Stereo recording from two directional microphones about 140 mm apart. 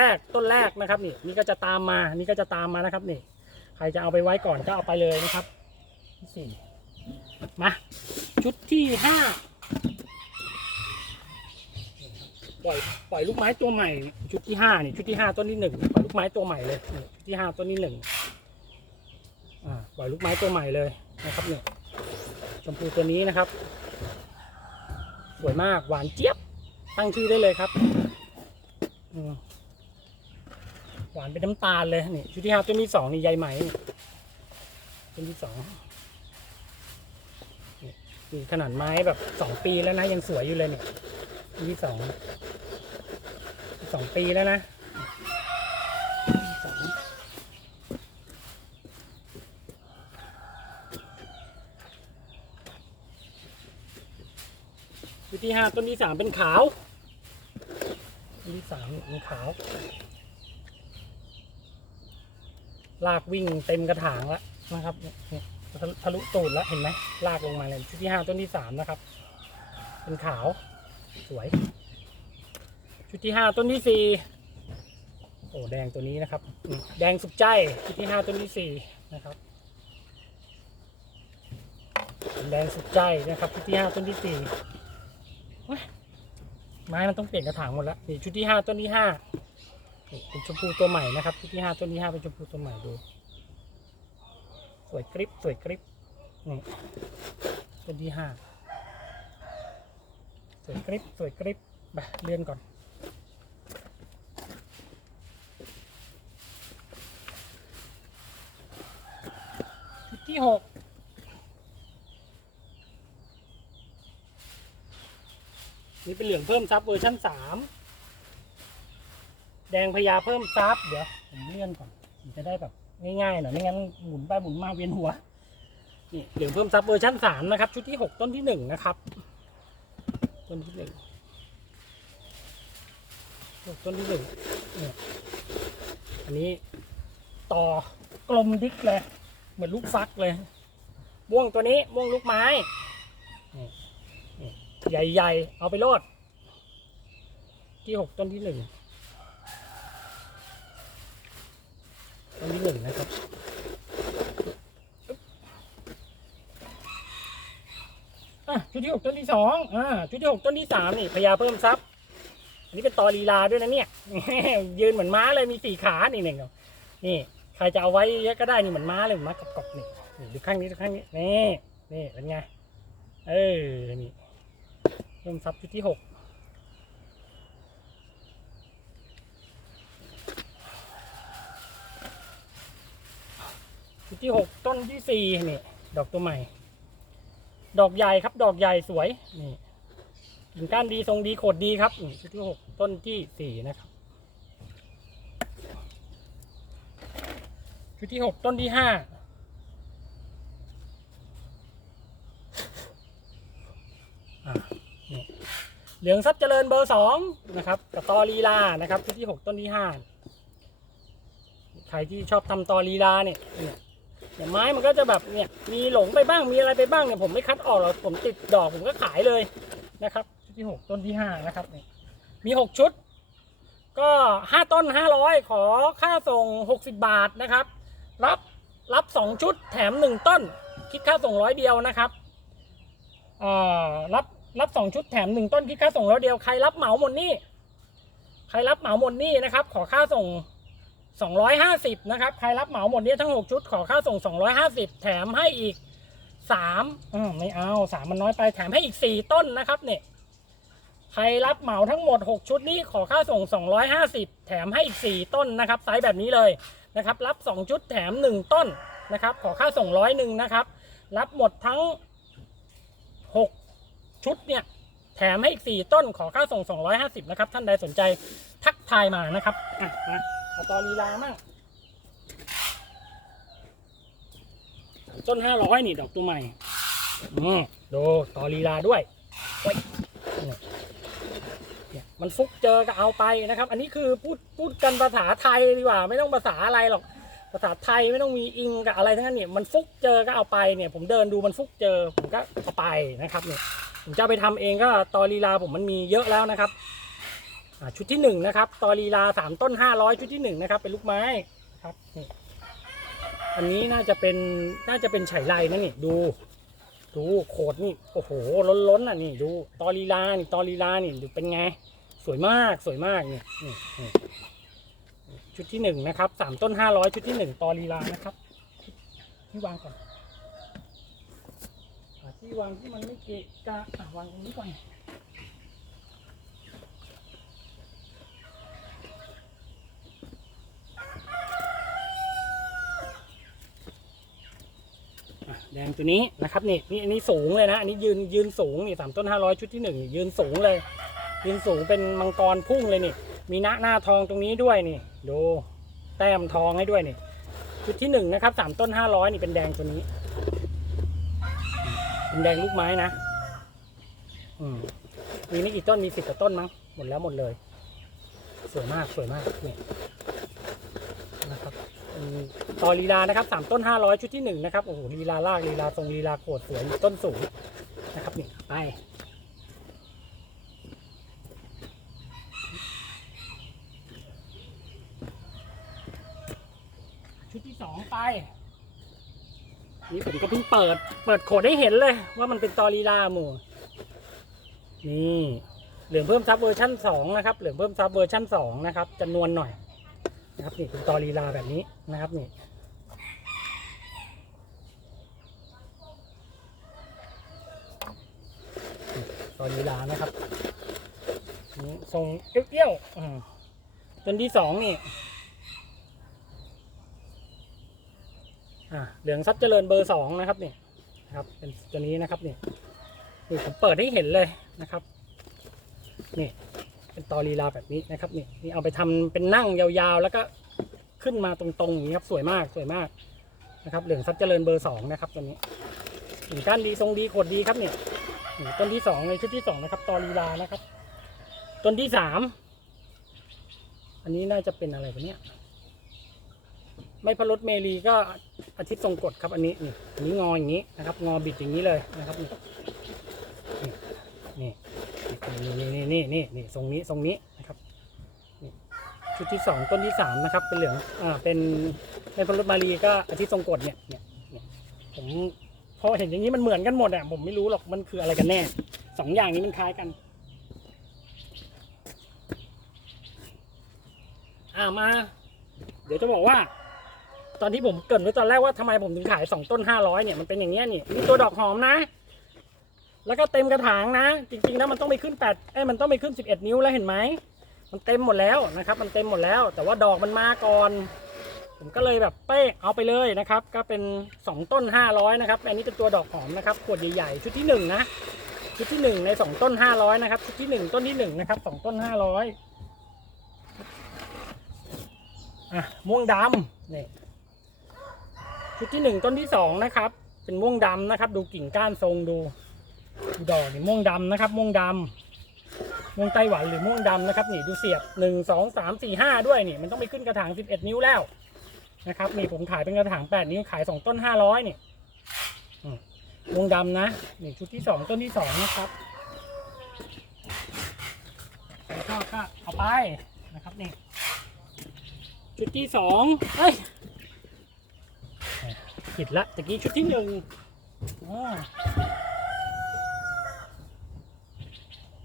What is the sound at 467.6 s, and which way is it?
Speech, 5° right (ahead or behind).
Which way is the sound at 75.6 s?
25° right (ahead or behind).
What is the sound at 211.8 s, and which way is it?
Speech, 15° right (ahead or behind).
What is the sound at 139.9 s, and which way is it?
Speech, 10° right (ahead or behind).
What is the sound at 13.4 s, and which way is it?
Speech, 65° right (ahead or behind).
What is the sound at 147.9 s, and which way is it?
Speech, 20° right (ahead or behind).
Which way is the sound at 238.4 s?
15° right (ahead or behind).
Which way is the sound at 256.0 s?
15° right (ahead or behind).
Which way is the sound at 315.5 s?
15° right (ahead or behind).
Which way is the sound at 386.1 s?
20° right (ahead or behind).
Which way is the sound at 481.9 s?
20° right (ahead or behind).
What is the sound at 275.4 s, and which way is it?
Speech, 60° right (ahead or behind).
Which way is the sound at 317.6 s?
30° left (ahead or behind).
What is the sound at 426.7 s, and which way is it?
Speech, 20° right (ahead or behind).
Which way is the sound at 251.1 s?
15° right (ahead or behind).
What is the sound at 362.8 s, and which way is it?
Speech, 20° right (ahead or behind).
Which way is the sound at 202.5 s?
25° right (ahead or behind).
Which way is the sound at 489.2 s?
20° right (ahead or behind).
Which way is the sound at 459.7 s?
70° right (ahead or behind).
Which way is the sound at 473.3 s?
20° right (ahead or behind).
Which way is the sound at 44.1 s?
20° right (ahead or behind).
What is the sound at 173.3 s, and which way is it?
Speech, 15° right (ahead or behind).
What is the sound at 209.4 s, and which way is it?
Speech, 20° right (ahead or behind).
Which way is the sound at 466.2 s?
90° right.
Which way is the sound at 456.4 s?
20° right (ahead or behind).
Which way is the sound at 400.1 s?
35° left (ahead or behind).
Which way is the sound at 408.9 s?
20° right (ahead or behind).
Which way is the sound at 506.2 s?
15° right (ahead or behind).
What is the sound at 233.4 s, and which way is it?
Speech, 10° right (ahead or behind).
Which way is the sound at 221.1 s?
5° right (ahead or behind).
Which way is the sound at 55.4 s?
50° right (ahead or behind).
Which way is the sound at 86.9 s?
10° right (ahead or behind).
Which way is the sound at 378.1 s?
15° right (ahead or behind).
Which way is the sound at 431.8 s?
10° right (ahead or behind).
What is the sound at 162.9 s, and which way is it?
Speech, 20° right (ahead or behind).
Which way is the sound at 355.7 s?
20° right (ahead or behind).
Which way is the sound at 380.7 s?
35° right (ahead or behind).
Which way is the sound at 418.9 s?
20° right (ahead or behind).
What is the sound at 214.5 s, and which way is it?
Speech, 15° right (ahead or behind).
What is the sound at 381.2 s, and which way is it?
Speech, 15° right (ahead or behind).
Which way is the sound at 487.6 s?
20° right (ahead or behind).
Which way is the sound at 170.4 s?
20° right (ahead or behind).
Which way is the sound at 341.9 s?
20° right (ahead or behind).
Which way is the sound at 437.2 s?
25° right (ahead or behind).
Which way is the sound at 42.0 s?
35° left (ahead or behind).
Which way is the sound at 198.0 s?
10° right (ahead or behind).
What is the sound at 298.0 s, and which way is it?
Speech, 15° right (ahead or behind).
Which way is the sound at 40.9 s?
35° left (ahead or behind).